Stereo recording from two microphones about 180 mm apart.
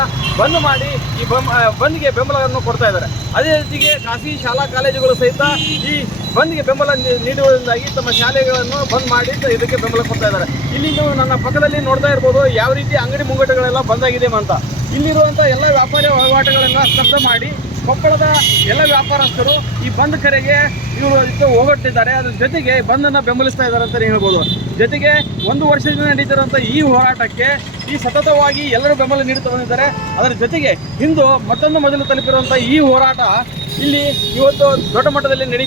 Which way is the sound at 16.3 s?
60° right (ahead or behind).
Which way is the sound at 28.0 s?
40° right (ahead or behind).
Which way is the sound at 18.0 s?
55° right (ahead or behind).